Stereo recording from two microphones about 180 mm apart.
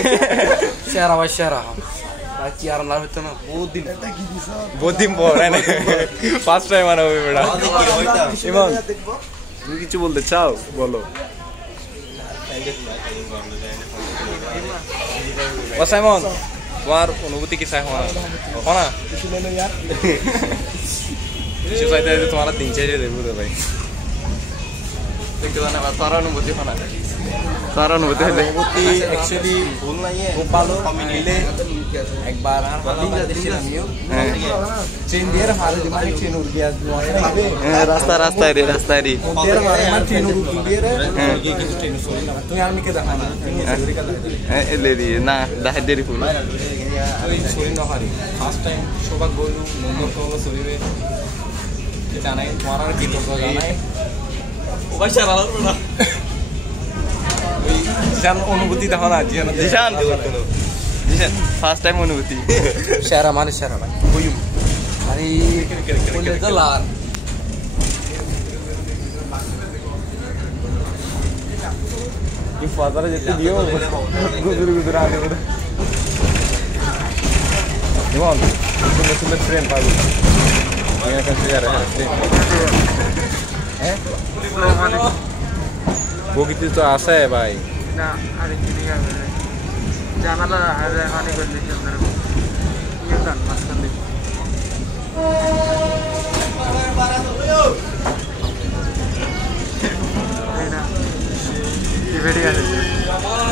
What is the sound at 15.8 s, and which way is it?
A man's voice, 5° right (ahead or behind).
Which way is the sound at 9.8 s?
10° right (ahead or behind).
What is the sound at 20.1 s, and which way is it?
Speech, 20° right (ahead or behind).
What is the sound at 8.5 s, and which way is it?
Speech, 15° right (ahead or behind).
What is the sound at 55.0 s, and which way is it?
A man's voice, 5° left (ahead or behind).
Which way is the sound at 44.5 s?
15° left (ahead or behind).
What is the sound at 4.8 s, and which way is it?
A man's voice, centre (ahead or behind).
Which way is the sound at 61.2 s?
10° right (ahead or behind).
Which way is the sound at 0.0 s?
10° right (ahead or behind).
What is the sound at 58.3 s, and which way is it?
A man's voice, 5° right (ahead or behind).